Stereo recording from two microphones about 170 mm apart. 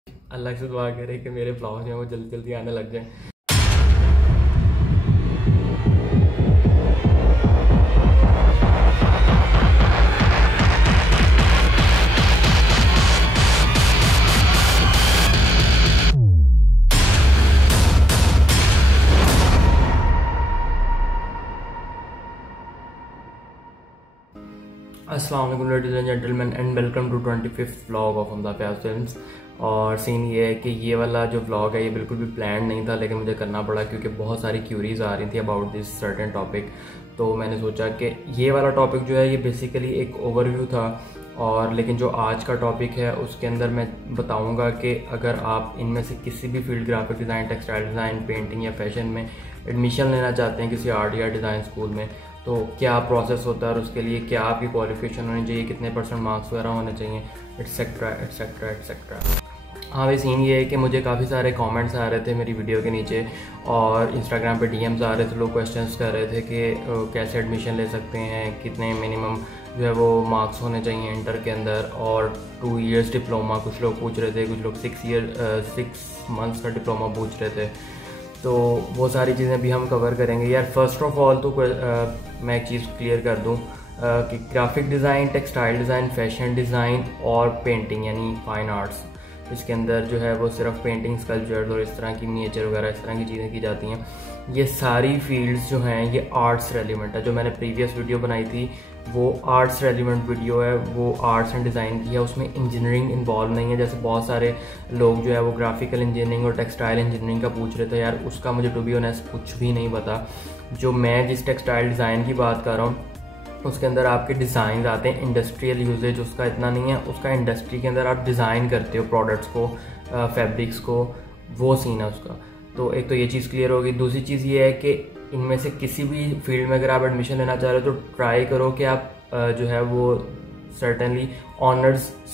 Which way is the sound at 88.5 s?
Centre (ahead or behind).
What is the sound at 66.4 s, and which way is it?
Speech, 5° right (ahead or behind).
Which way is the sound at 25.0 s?
10° right (ahead or behind).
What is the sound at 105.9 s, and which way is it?
Speech, 15° right (ahead or behind).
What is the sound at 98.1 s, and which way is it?
Speech, 10° right (ahead or behind).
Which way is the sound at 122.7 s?
10° right (ahead or behind).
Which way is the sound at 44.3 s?
10° right (ahead or behind).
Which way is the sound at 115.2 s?
10° right (ahead or behind).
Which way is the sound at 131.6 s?
10° right (ahead or behind).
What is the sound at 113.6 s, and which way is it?
Speech, 10° right (ahead or behind).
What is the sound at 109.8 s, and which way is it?
Speech, centre (ahead or behind).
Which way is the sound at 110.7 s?
10° right (ahead or behind).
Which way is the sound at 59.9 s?
5° right (ahead or behind).